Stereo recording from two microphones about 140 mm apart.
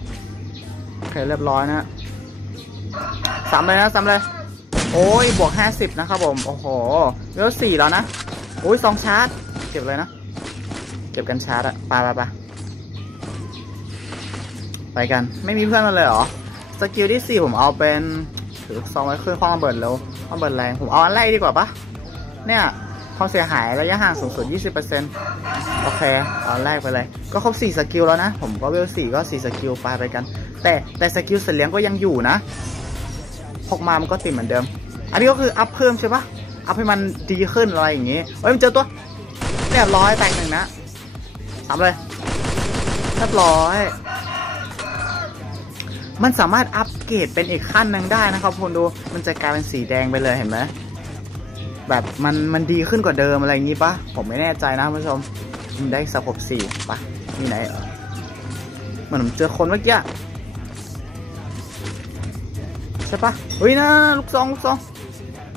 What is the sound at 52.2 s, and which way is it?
Speech, 20° right (ahead or behind).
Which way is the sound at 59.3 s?
20° right (ahead or behind).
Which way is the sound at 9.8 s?
20° right (ahead or behind).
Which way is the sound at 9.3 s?
Centre (ahead or behind).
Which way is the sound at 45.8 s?
20° right (ahead or behind).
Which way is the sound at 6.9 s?
20° right (ahead or behind).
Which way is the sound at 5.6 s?
20° right (ahead or behind).